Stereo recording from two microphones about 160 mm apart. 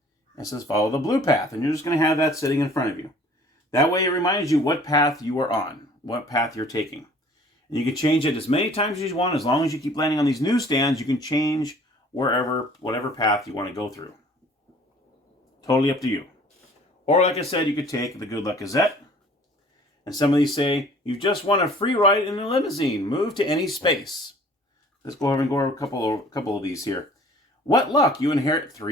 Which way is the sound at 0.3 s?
20° left (ahead or behind).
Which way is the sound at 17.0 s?
40° left (ahead or behind).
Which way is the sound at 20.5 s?
35° left (ahead or behind).